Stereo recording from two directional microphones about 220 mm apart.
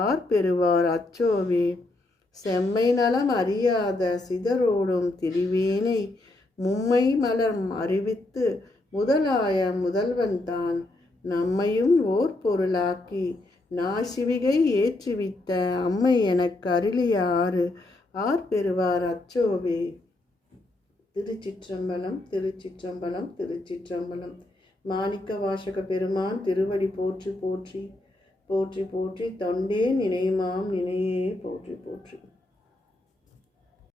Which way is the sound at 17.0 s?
20° left (ahead or behind).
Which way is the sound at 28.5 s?
20° left (ahead or behind).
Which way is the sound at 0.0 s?
15° left (ahead or behind).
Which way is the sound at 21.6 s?
20° left (ahead or behind).